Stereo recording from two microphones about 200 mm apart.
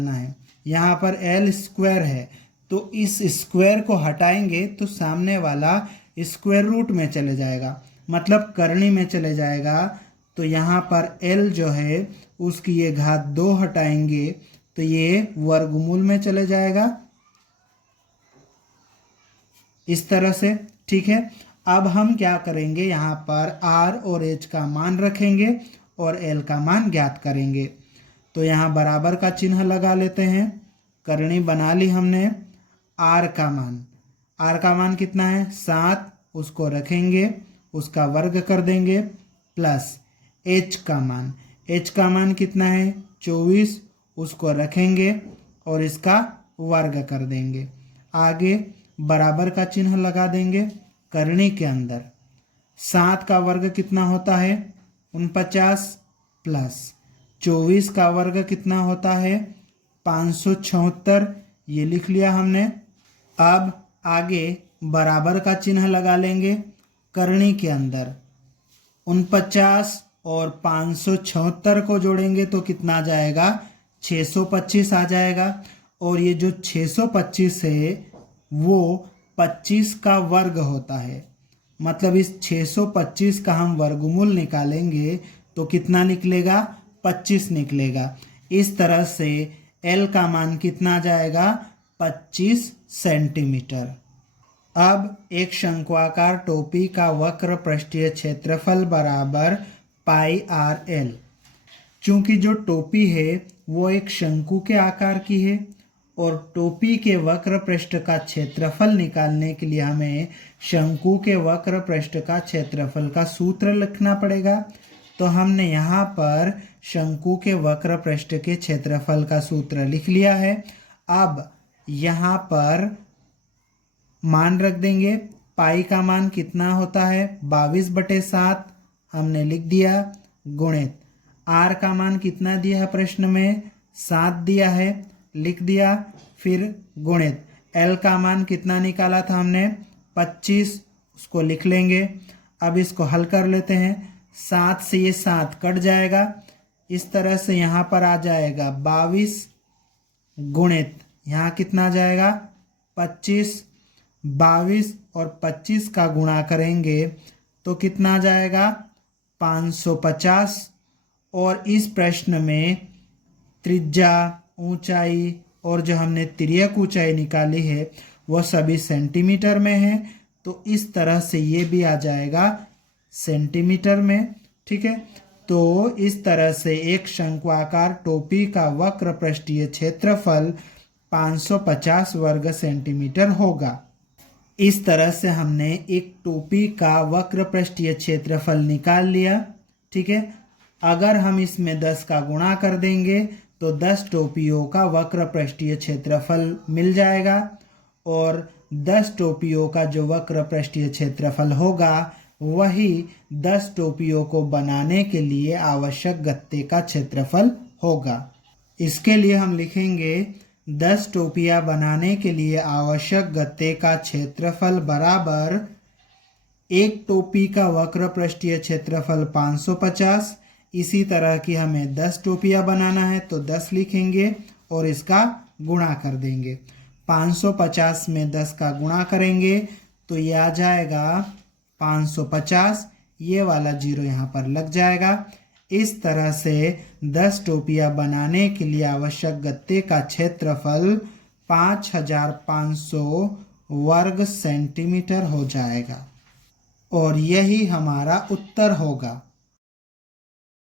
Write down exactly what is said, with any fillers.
है। यहाँ पर एल स्क्वायर है तो इस स्क्वायर को हटाएंगे तो सामने वाला स्क्वायर रूट में चले जाएगा, मतलब करनी में चले जाएगा। तो यहाँ पर एल जो है उसकी ये घात दो हटाएंगे तो ये वर्गमूल में चले जाएगा, इस तरह से। ठीक है, अब हम क्या करेंगे, यहाँ पर आर और एच का मान रखेंगे और एल का मान ज्ञात करेंगे। तो यहाँ बराबर का चिन्ह लगा लेते हैं, करनी बना ली हमने। आर का मान, आर का मान कितना है, सात, उसको रखेंगे, उसका वर्ग कर देंगे, प्लस एच का मान, एच का मान कितना है, चौबीस, उसको रखेंगे और इसका वर्ग कर देंगे। आगे बराबर का चिन्ह लगा देंगे। करनी के अंदर सात का वर्ग कितना होता है, उनपचास, प्लस चौबीस का वर्ग कितना होता है, पाँच सौ छिहत्तर, ये लिख लिया हमने। अब आगे बराबर का चिन्ह लगा लेंगे। करनी के अंदर उनपचास और पाँच सौ छिहत्तर को जोड़ेंगे तो कितना आ जाएगा, छः सौ पच्चीस आ जाएगा। और ये जो छः सौ पच्चीस है वो पच्चीस का वर्ग होता है, मतलब इस छः सौ पच्चीस का हम वर्गमूल निकालेंगे तो कितना निकलेगा, पच्चीस निकलेगा। इस तरह से एल का मान कितना जाएगा, पच्चीस सेंटीमीटर। अब एक शंक्वाकार टोपी का वक्र पृष्ठीय क्षेत्रफल बराबर पाई आर एल। चूंकि जो टोपी है वो एक शंकु के आकार की है और टोपी के वक्र पृष्ठ का क्षेत्रफल निकालने के लिए हमें शंकु के वक्र पृष्ठ का क्षेत्रफल का सूत्र लिखना पड़ेगा। तो हमने यहाँ पर शंकु के वक्र पृष्ठ के क्षेत्रफल का सूत्र लिख लिया है। अब यहाँ पर मान रख देंगे। पाई का मान कितना होता है, बाईस बटे सात हमने लिख दिया, गुणित आर का मान कितना दिया है प्रश्न में, सात दिया है, लिख दिया, फिर गुणित एल का मान कितना निकाला था हमने, पच्चीस, उसको लिख लेंगे। अब इसको हल कर लेते हैं। सात से ये सात कट जाएगा, इस तरह से यहाँ पर आ जाएगा बाईस गुणित यहाँ कितना आ जाएगा, पच्चीस। बाईस और पच्चीस का गुणा करेंगे तो कितना आ जाएगा, पाँच सौ पचास। और इस प्रश्न में त्रिज्या, ऊंचाई और जो हमने तिर्यक ऊंचाई निकाली है वो सभी सेंटीमीटर में है, तो इस तरह से ये भी आ जाएगा सेंटीमीटर में। ठीक है, तो इस तरह से एक शंक्वाकार टोपी का वक्र पृष्ठीय क्षेत्रफल पाँच सौ पचास वर्ग सेंटीमीटर होगा। इस तरह से हमने एक टोपी का वक्र पृष्ठीय क्षेत्रफल निकाल लिया। ठीक है, अगर हम इसमें दस का गुणा कर देंगे तो दस टोपियों का वक्र पृष्ठीय क्षेत्रफल मिल जाएगा और दस टोपियों का जो वक्र पृष्ठीय क्षेत्रफल होगा वही दस टोपियों को बनाने के लिए आवश्यक गत्ते का क्षेत्रफल होगा। इसके लिए हम लिखेंगे दस टोपियां बनाने के लिए आवश्यक गत्ते का क्षेत्रफल बराबर एक टोपी का वक्र पृष्ठीय क्षेत्रफल पाँच सौ पचास। इसी तरह की हमें दस टोपियां बनाना है तो दस लिखेंगे और इसका गुणा कर देंगे। पाँच सौ पचास में दस का गुणा करेंगे तो ये आ जाएगा पाँच सौ पचास, ये वाला जीरो यहाँ पर लग जाएगा। इस तरह से दस टोपियां बनाने के लिए आवश्यक गत्ते का क्षेत्रफल पाँच हजार पाँच सौ वर्ग सेंटीमीटर हो जाएगा और यही हमारा उत्तर होगा।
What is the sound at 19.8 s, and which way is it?
Speech, 45° left (ahead or behind).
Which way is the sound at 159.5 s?
50° left (ahead or behind).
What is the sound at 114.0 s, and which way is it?
Speech, 45° left (ahead or behind).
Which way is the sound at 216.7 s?
45° left (ahead or behind).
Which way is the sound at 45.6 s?
45° left (ahead or behind).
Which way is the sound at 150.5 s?
45° left (ahead or behind).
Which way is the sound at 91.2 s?
45° left (ahead or behind).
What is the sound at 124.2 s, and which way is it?
Speech, 45° left (ahead or behind).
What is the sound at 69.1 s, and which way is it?
Speech, 45° left (ahead or behind).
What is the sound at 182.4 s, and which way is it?
Speech, 45° left (ahead or behind).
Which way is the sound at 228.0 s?
45° left (ahead or behind).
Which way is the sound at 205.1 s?
45° left (ahead or behind).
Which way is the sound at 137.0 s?
45° left (ahead or behind).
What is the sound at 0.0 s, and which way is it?
Speech, 45° left (ahead or behind).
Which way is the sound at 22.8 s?
40° left (ahead or behind).